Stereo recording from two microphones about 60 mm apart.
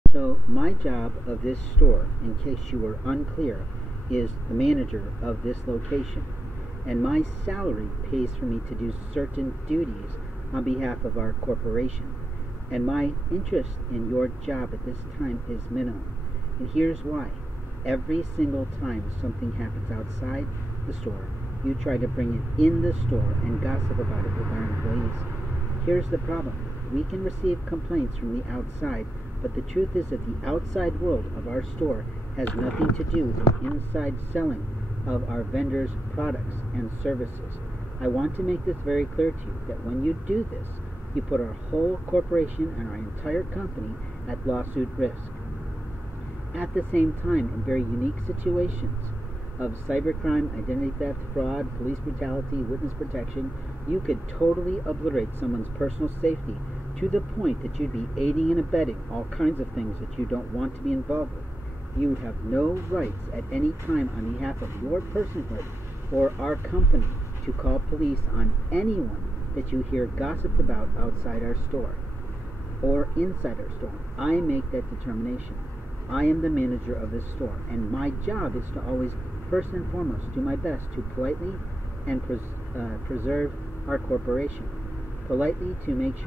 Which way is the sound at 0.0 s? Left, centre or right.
Centre.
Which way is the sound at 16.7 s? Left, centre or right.
Centre.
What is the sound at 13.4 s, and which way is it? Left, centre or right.
Speech, centre.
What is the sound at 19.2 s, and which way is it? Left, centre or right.
Speech, centre.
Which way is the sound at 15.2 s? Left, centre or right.
Centre.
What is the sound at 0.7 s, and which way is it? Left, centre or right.
Speech, centre.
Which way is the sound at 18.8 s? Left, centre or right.
Centre.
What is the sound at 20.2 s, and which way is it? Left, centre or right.
Speech, centre.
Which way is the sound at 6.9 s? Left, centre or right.
Centre.